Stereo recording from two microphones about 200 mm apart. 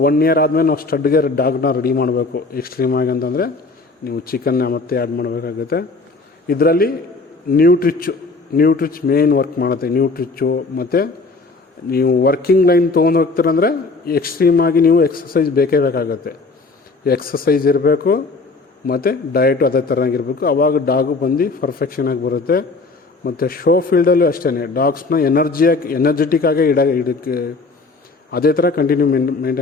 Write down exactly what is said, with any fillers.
One year ಆದಮೇಲೆ ನಾವು ಸ್ಟಡ್ಗೆ ಡಾಗ್ನ ready ಮಾಡಬೇಕು. ಎಕ್ಸ್ಟ್ರೀಮ್ ಆಗಿ ಅಂತಂದರೆ ನೀವು ಚಿಕನ್ನ ಮತ್ತೆ ಆ್ಯಡ್ ಮಾಡಬೇಕಾಗುತ್ತೆ. ಇದರಲ್ಲಿ ನ್ಯೂಟ್ರಿಚ್ಚು ನ್ಯೂಟ್ರಿಚ್ ಮೇನ್ ವರ್ಕ್ ಮಾಡುತ್ತೆ. ನ್ಯೂಟ್ರಿಚ್ಚು ಮತ್ತು ನೀವು ವರ್ಕಿಂಗ್ ಲೈನ್ ತೊಗೊಂಡು ಹೋಗ್ತೀರಂದರೆ ಎಕ್ಸ್ಟ್ರೀಮ್ ಆಗಿ ನೀವು ಎಕ್ಸಸೈಸ್ ಬೇಕೇ ಬೇಕಾಗುತ್ತೆ. ಎಕ್ಸಸೈಸ್ ಇರಬೇಕು ಮತ್ತು ಡಯಟು ಅದೇ ಥರನಾಗಿರಬೇಕು. ಆವಾಗ ಡಾಗು ಬಂದು ಪರ್ಫೆಕ್ಷನಾಗಿ ಬರುತ್ತೆ. ಮತ್ತು ಶೋ ಫೀಲ್ಡಲ್ಲೂ ಅಷ್ಟೇ ಡಾಗ್ಸ್ನ ಎನರ್ಜಿಯಾಗಿ ಎನರ್ಜೆಟಿಕ್ ಆಗೇ ಇಡ ಇದಕ್ಕೆ ಅದೇ ಥರ ಕಂಟಿನ್ಯೂ ಮೇಂಟೈನ್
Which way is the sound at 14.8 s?
45° left (ahead or behind).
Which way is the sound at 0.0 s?
50° left (ahead or behind).